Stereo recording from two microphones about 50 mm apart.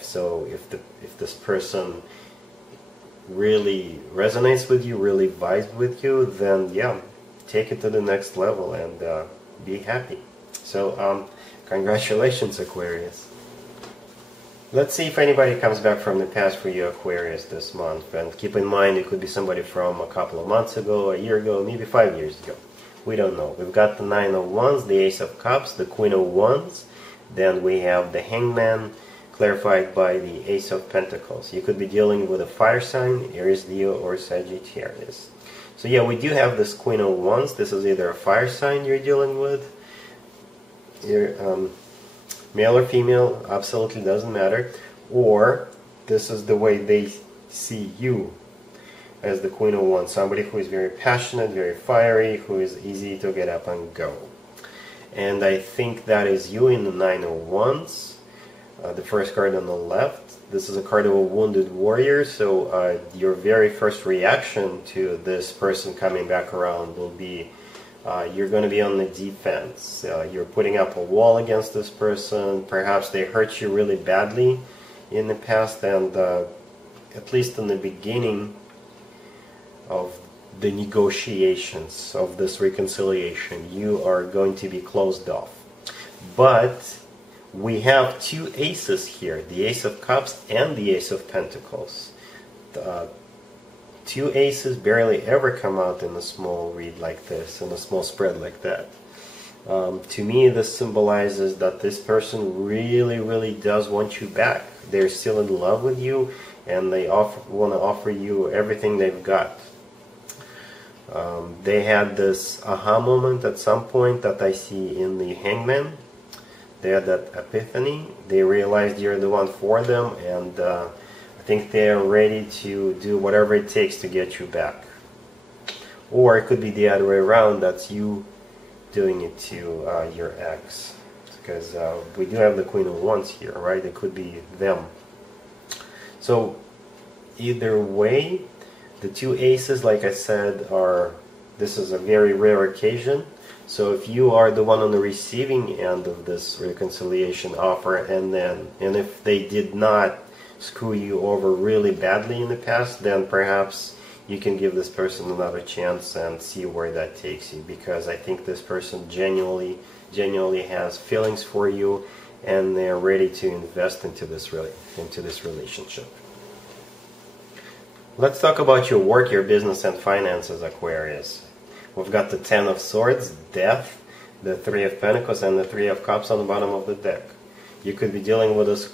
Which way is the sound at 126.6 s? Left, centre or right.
Centre.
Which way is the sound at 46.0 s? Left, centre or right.
Right.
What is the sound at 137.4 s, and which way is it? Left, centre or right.
Speech, right.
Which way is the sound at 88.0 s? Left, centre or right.
Centre.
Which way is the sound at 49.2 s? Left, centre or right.
Centre.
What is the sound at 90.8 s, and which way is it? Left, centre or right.
Speech, centre.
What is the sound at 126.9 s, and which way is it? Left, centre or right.
Speech, centre.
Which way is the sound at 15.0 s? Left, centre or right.
Centre.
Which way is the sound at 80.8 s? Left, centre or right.
Centre.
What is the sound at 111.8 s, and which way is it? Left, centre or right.
Speech, centre.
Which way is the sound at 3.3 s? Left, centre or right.
Centre.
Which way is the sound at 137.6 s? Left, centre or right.
Centre.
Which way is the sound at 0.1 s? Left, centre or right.
Centre.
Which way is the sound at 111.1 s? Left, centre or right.
Centre.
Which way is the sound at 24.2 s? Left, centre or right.
Centre.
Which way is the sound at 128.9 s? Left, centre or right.
Centre.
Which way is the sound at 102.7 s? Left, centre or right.
Centre.